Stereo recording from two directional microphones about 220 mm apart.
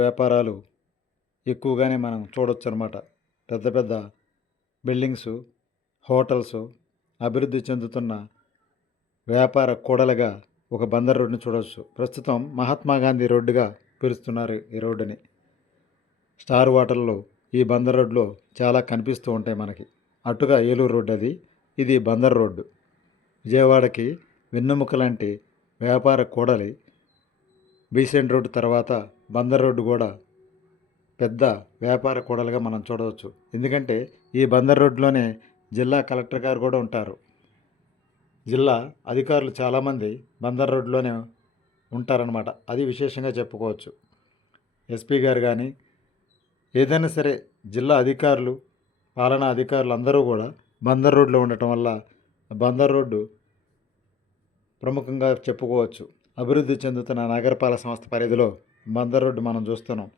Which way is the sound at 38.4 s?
30° left (ahead or behind).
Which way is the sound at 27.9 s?
35° left (ahead or behind).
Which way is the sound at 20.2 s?
25° left (ahead or behind).